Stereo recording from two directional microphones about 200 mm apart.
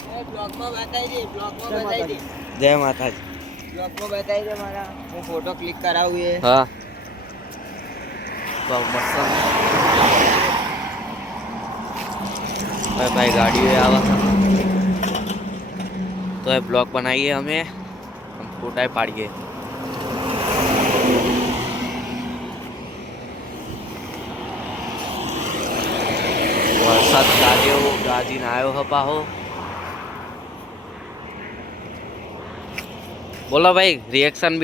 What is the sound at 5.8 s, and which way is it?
Speech, 40° right (ahead or behind).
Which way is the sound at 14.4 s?
35° left (ahead or behind).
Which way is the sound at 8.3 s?
45° left (ahead or behind).